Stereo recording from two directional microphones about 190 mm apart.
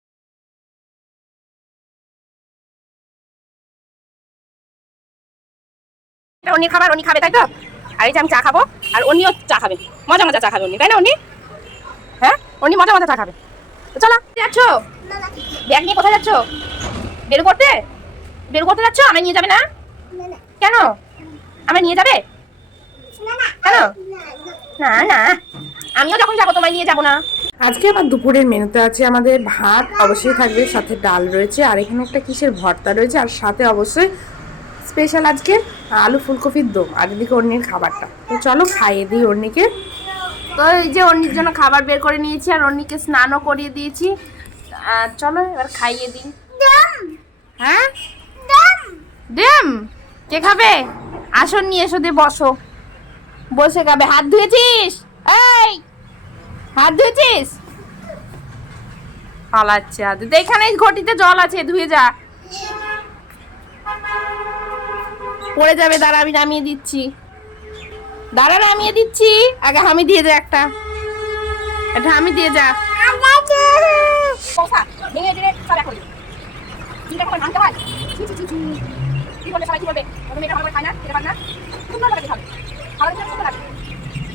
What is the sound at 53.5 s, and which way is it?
A woman's voice, 30° left (ahead or behind).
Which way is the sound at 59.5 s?
Centre (ahead or behind).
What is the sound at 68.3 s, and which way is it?
A woman's voice, 30° left (ahead or behind).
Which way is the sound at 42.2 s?
10° left (ahead or behind).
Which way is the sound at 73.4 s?
5° left (ahead or behind).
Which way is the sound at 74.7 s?
20° left (ahead or behind).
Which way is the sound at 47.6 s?
55° left (ahead or behind).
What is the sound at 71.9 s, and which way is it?
A woman's voice, 60° left (ahead or behind).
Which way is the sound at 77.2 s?
15° left (ahead or behind).